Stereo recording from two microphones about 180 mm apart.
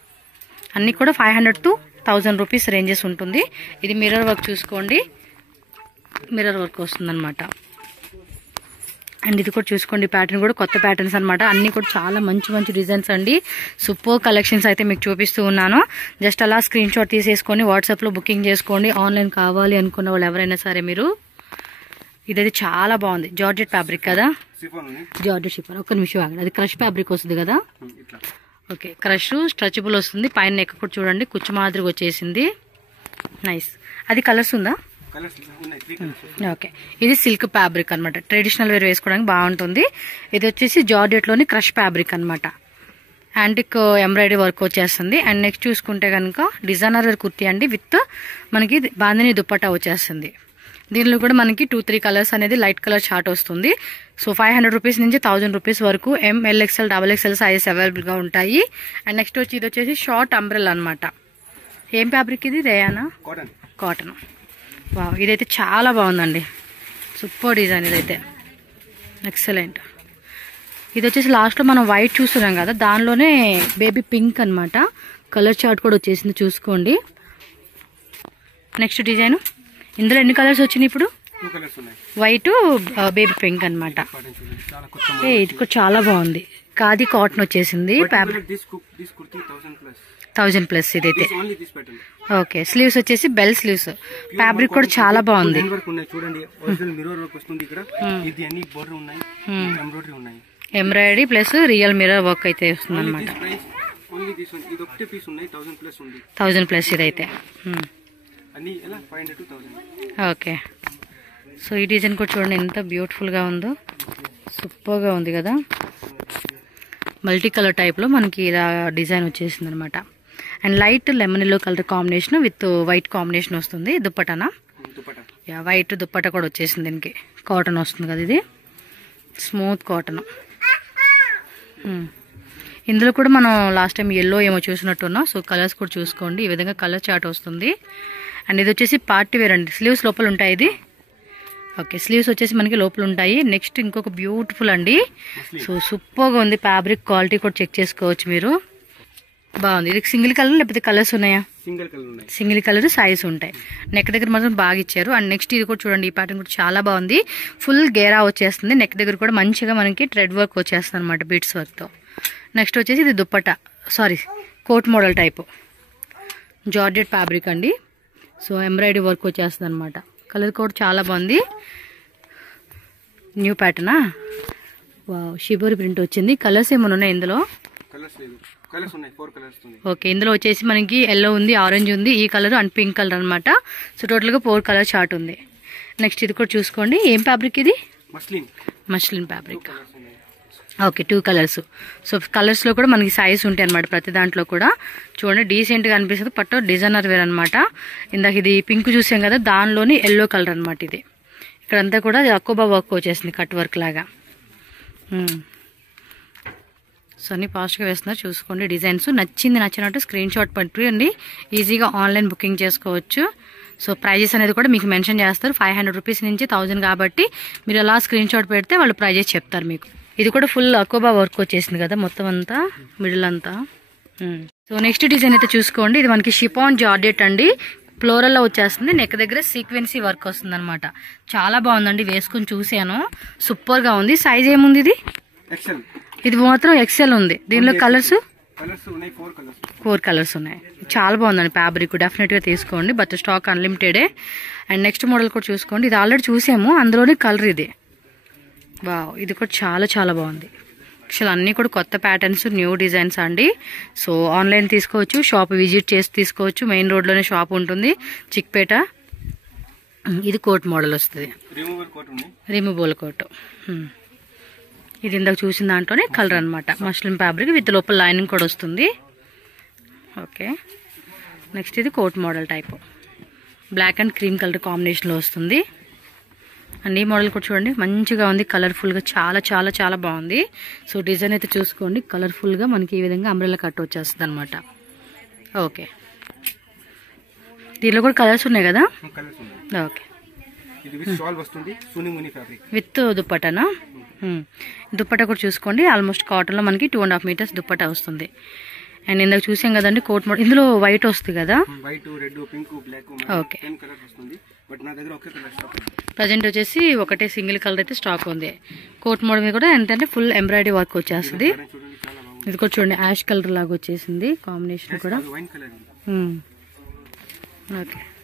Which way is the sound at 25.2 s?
30° right (ahead or behind).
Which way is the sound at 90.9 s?
10° left (ahead or behind).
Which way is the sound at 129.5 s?
15° left (ahead or behind).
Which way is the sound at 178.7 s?
20° left (ahead or behind).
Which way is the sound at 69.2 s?
Centre (ahead or behind).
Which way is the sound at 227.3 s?
15° left (ahead or behind).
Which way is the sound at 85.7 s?
35° left (ahead or behind).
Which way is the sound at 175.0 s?
40° right (ahead or behind).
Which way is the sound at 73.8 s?
20° right (ahead or behind).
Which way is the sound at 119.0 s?
20° left (ahead or behind).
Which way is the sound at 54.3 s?
10° left (ahead or behind).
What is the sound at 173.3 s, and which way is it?
Speech, 10° left (ahead or behind).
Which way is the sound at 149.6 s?
5° right (ahead or behind).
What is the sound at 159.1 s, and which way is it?
Speech, 20° left (ahead or behind).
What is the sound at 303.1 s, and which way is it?
Speech, 5° right (ahead or behind).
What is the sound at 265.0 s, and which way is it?
Speech, 5° left (ahead or behind).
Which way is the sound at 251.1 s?
Centre (ahead or behind).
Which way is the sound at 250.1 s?
15° left (ahead or behind).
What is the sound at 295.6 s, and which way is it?
Speech, 10° left (ahead or behind).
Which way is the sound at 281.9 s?
45° right (ahead or behind).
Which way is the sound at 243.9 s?
Centre (ahead or behind).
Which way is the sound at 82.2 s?
10° left (ahead or behind).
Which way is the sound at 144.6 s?
5° left (ahead or behind).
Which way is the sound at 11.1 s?
Centre (ahead or behind).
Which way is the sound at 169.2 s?
30° right (ahead or behind).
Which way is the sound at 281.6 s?
25° right (ahead or behind).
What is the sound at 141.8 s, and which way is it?
Speech, 5° right (ahead or behind).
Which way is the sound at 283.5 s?
20° right (ahead or behind).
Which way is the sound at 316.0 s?
35° right (ahead or behind).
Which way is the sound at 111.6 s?
Centre (ahead or behind).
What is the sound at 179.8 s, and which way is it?
Speech, 5° right (ahead or behind).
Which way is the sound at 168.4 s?
50° right (ahead or behind).